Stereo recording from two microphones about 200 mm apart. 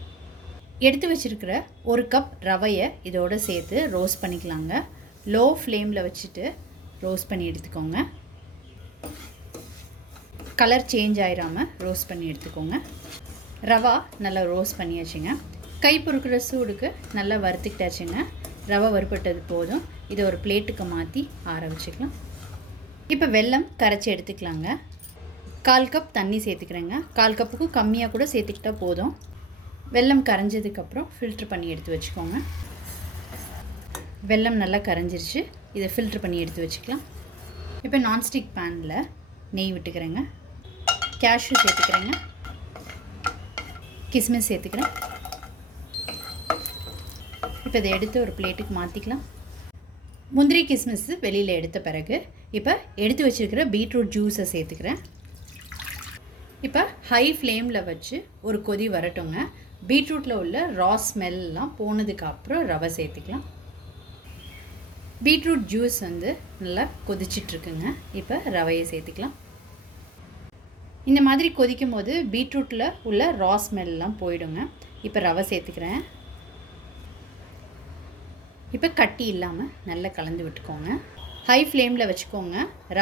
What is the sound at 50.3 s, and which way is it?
A woman's voice, 45° right (ahead or behind).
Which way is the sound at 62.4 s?
45° right (ahead or behind).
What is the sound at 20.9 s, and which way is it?
A woman's voice, 50° right (ahead or behind).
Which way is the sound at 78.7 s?
50° right (ahead or behind).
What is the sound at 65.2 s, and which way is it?
A woman's voice, 50° right (ahead or behind).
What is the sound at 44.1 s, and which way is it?
A woman's voice, 45° right (ahead or behind).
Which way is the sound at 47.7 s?
50° right (ahead or behind).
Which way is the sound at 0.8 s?
45° right (ahead or behind).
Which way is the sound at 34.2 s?
50° right (ahead or behind).